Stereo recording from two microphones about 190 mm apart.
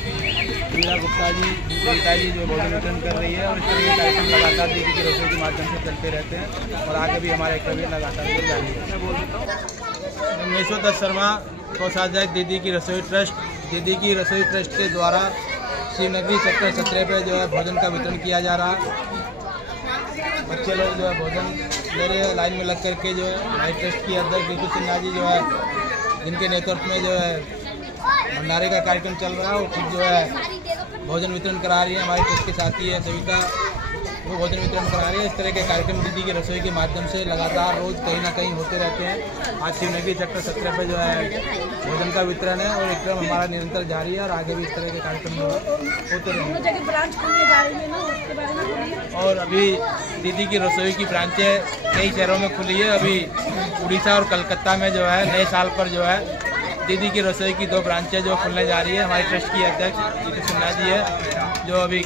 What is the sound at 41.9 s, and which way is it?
Speech, 15° right (ahead or behind).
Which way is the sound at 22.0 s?
25° right (ahead or behind).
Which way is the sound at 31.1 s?
25° right (ahead or behind).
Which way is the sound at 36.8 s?
25° right (ahead or behind).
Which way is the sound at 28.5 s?
25° right (ahead or behind).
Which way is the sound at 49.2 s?
10° left (ahead or behind).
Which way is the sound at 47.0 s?
10° left (ahead or behind).